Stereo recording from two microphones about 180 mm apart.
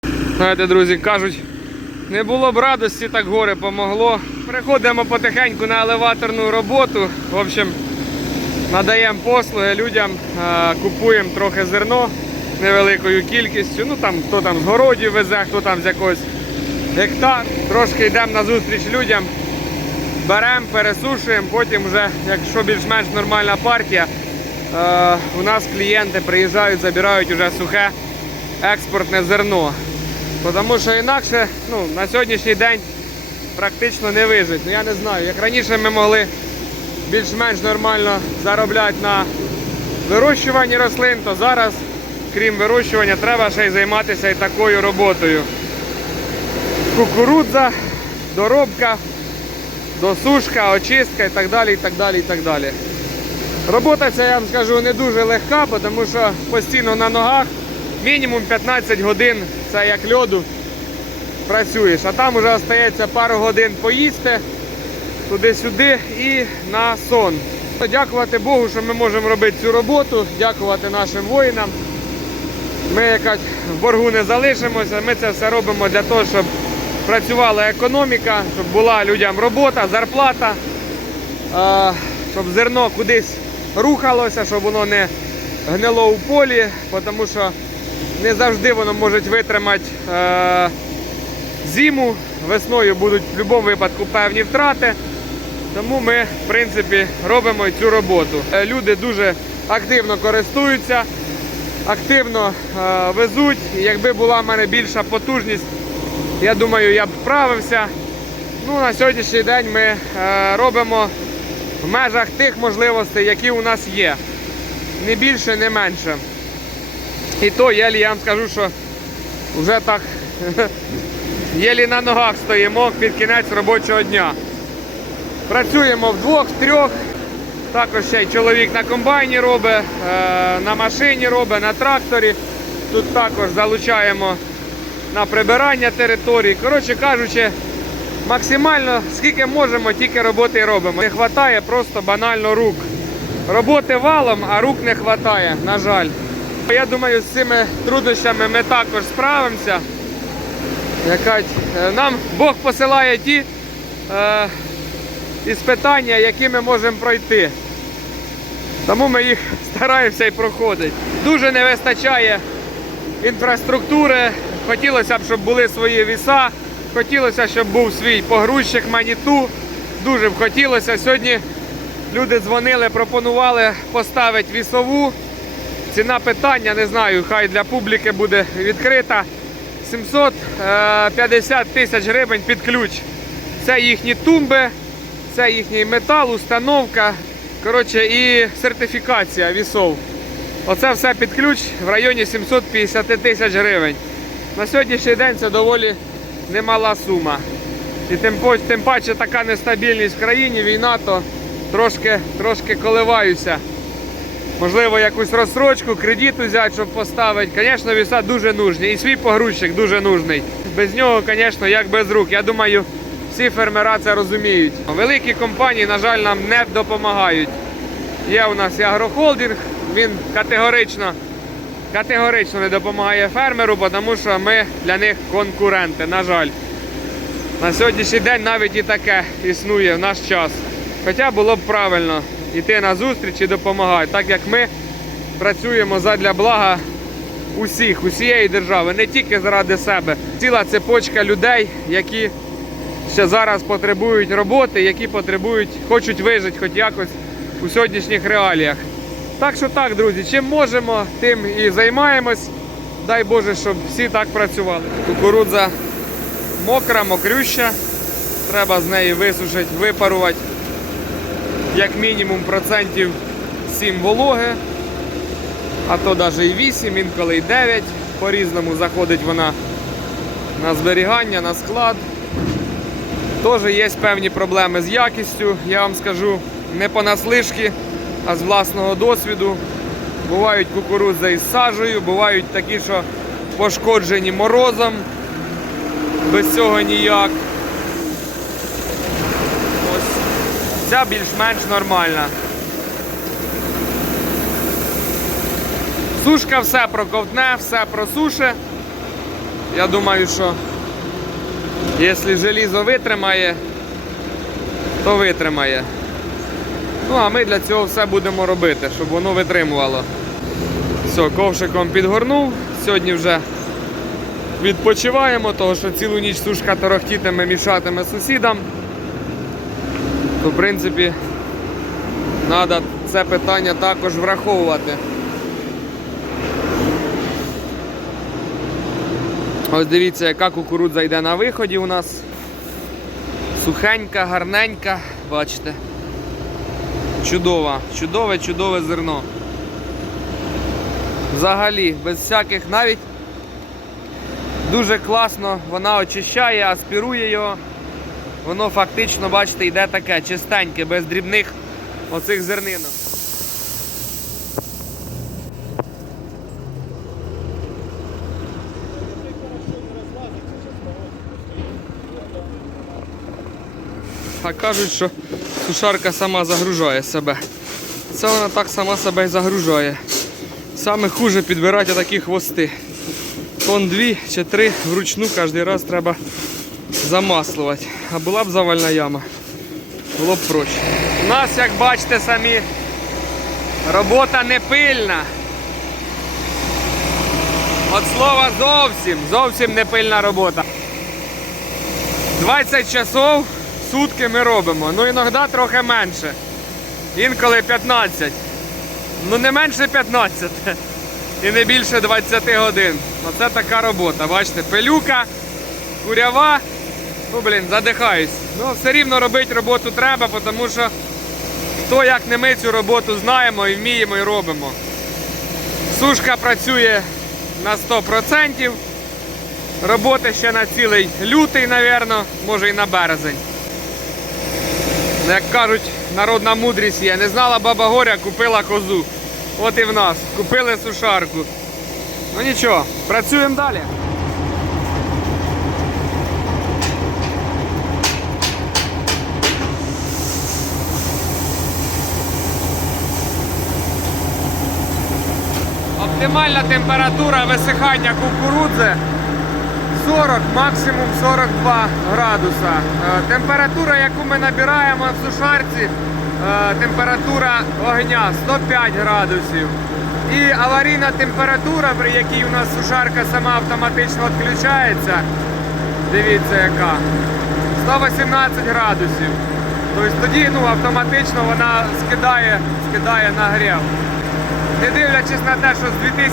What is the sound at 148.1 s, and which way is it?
Speech, 10° left (ahead or behind).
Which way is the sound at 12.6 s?
5° left (ahead or behind).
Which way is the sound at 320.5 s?
10° left (ahead or behind).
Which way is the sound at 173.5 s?
5° right (ahead or behind).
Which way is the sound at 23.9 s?
10° left (ahead or behind).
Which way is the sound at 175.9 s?
Centre (ahead or behind).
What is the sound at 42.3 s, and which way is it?
Speech, centre (ahead or behind).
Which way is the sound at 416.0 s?
5° right (ahead or behind).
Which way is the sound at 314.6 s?
Centre (ahead or behind).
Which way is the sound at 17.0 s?
15° left (ahead or behind).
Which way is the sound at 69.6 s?
20° left (ahead or behind).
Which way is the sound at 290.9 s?
10° left (ahead or behind).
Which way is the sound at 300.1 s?
20° left (ahead or behind).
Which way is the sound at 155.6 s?
10° left (ahead or behind).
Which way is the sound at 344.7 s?
10° left (ahead or behind).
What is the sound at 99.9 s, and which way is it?
Speech, 15° left (ahead or behind).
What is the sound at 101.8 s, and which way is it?
Speech, 20° left (ahead or behind).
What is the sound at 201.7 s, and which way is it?
Speech, 10° left (ahead or behind).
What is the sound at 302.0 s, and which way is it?
Speech, 10° left (ahead or behind).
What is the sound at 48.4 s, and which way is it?
Speech, 10° left (ahead or behind).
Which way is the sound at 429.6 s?
5° left (ahead or behind).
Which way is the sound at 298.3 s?
5° right (ahead or behind).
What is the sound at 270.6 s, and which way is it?
Speech, 10° left (ahead or behind).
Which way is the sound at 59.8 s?
20° left (ahead or behind).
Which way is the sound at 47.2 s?
10° left (ahead or behind).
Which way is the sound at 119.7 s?
20° left (ahead or behind).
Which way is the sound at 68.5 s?
Centre (ahead or behind).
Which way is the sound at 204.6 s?
Centre (ahead or behind).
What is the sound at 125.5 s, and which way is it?
Speech, 15° left (ahead or behind).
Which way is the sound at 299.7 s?
Centre (ahead or behind).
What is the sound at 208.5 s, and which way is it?
Speech, centre (ahead or behind).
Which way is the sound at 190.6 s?
10° left (ahead or behind).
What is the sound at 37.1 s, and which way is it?
Speech, 20° left (ahead or behind).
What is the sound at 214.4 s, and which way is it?
Speech, 15° left (ahead or behind).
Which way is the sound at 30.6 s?
20° left (ahead or behind).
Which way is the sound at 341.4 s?
10° left (ahead or behind).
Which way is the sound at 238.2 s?
Centre (ahead or behind).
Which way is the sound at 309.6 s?
5° left (ahead or behind).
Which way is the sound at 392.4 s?
5° left (ahead or behind).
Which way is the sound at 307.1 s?
10° left (ahead or behind).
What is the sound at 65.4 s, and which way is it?
Speech, 15° left (ahead or behind).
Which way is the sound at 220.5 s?
5° left (ahead or behind).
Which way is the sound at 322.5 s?
Centre (ahead or behind).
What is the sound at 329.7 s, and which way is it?
Speech, 5° left (ahead or behind).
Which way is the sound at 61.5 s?
15° left (ahead or behind).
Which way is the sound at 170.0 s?
Centre (ahead or behind).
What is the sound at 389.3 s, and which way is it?
Speech, 5° right (ahead or behind).